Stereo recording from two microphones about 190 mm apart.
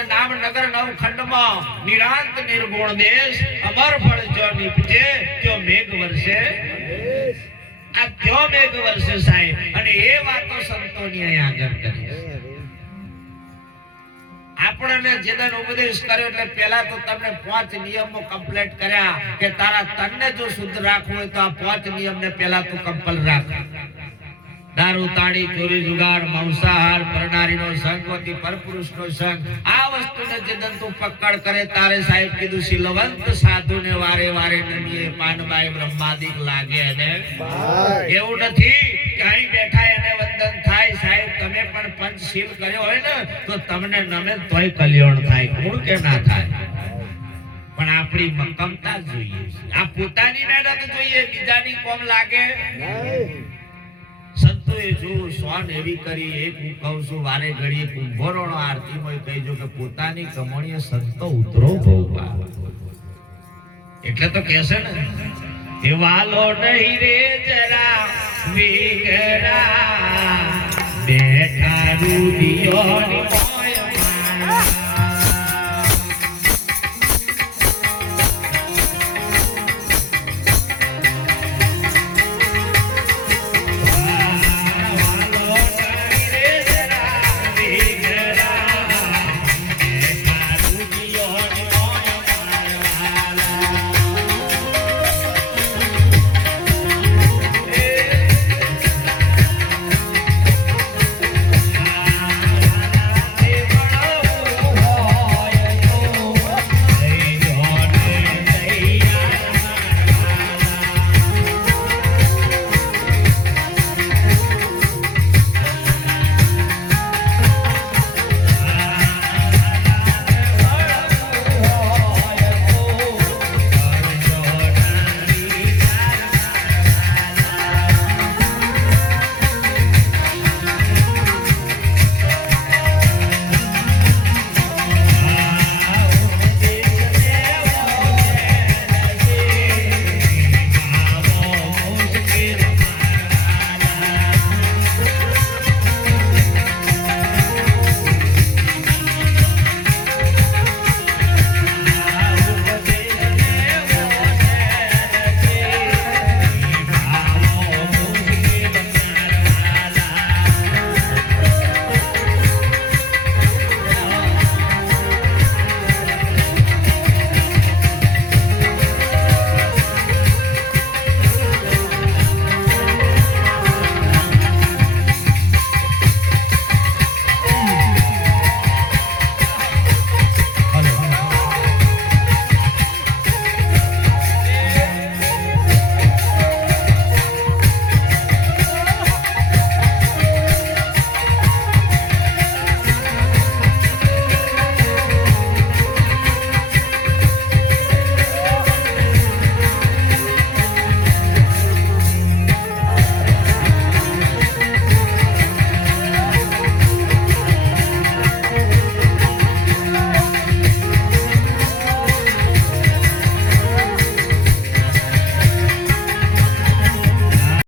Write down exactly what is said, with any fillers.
નામ નગર નવ ખંડમાં નિરાંત નિર્ગુણ દેશ અમર ફળ જો નિપજે ત્યો મેઘ વર્ષે આ ત્યો મેઘ વર્ષે સાહેબ અને એ વાતો સંતોની અહીં આગળ કરી આપણને જેદાનો ઉપદેશ કર્યો એટલે પહેલા તો તમને પાંચ નિયમો કમ્પ્લીટ કર્યા કે તારા તનને જો શુદ્ધ રાખવું હોય તો આ પાંચ નિયમને પહેલા તું કમ્પલ રાખ દારૂ તાળી ચોરી જુગાર માંસાહાર પરનારીનો સંગ વતી પરપુરુષનો સંગ આ વસ્તુને જેદન તું પકડ કરે તારે સાહેબ કીધું શીલવંત સાધુને વારે વારે નમીએ પાનબાઈ બ્રહ્માદિક લાગે ને એવું નથી કે અહીં બેઠા એને વંદન થાય સાહેબ તમે પણ પંચશીલ કર્યો હોય ને તો તમને નમે તોય કલ્યાણ થાય કોણ કે ના થાય પણ આપણી મક્કમતા જોઈએ આ પોતાની મહેનત જોઈએ બીજાની કોમ લાગે સંતોએ જો સોન એવી કરી એક હું કહું છું વારે ઘડીએ કુંભરોનો આરતીમાં કહીજો કે પોતાની કમણીએ સંતો ઉતરો ભોગવા એટલે તો કહેશે ને એ વાલો નહીં રે જરા વિગરા બેઠા રૂદિયોની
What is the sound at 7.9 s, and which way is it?
A man's voice, 55° right (ahead or behind).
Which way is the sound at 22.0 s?
55° right (ahead or behind).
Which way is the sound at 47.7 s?
55° right (ahead or behind).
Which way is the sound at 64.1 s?
55° right (ahead or behind).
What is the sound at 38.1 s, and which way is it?
Heart sounds, 55° right (ahead or behind).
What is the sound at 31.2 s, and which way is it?
A man's voice, 55° right (ahead or behind).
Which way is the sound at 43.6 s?
55° right (ahead or behind).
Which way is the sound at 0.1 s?
55° right (ahead or behind).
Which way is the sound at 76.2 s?
55° right (ahead or behind).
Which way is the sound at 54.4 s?
55° right (ahead or behind).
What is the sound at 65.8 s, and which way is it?
Music, 55° right (ahead or behind).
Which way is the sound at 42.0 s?
55° right (ahead or behind).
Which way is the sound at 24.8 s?
55° right (ahead or behind).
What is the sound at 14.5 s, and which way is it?
A man's voice, 55° right (ahead or behind).